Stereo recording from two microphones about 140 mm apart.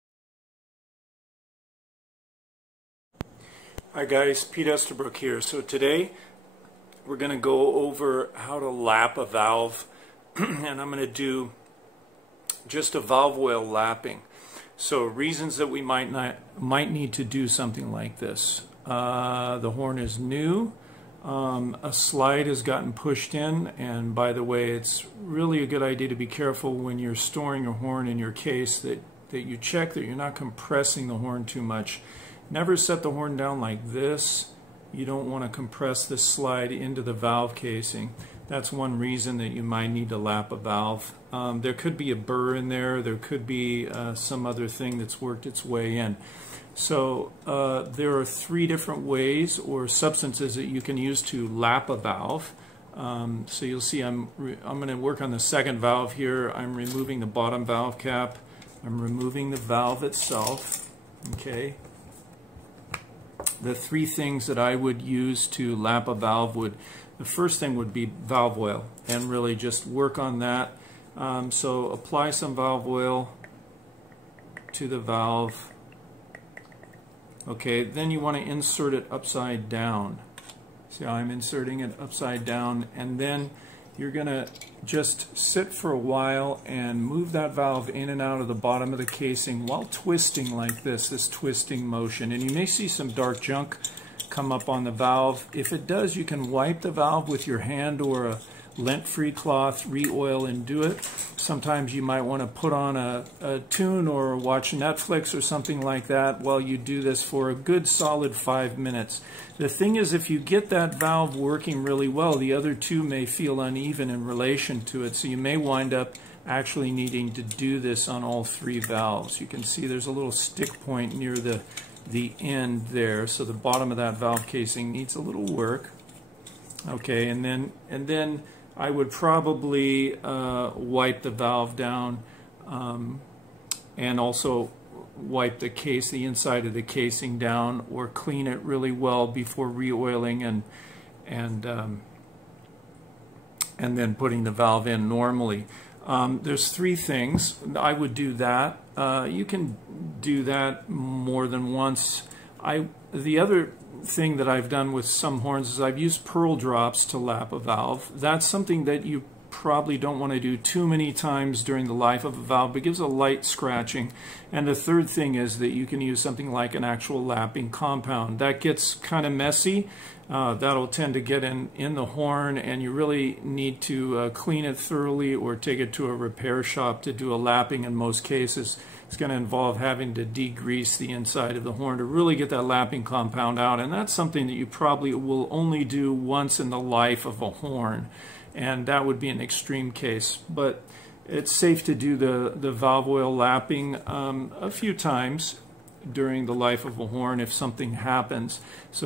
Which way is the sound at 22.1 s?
10° right (ahead or behind).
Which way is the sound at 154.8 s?
10° right (ahead or behind).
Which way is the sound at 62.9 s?
15° right (ahead or behind).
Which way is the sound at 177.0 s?
10° right (ahead or behind).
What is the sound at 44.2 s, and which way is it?
Speech, 10° right (ahead or behind).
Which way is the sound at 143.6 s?
10° right (ahead or behind).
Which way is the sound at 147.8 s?
20° right (ahead or behind).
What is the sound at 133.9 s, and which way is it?
Speech, 10° right (ahead or behind).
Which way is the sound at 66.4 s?
10° right (ahead or behind).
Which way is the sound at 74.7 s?
15° right (ahead or behind).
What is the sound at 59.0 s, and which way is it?
Speech, 15° right (ahead or behind).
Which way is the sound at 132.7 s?
10° right (ahead or behind).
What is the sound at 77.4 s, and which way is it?
Speech, 15° right (ahead or behind).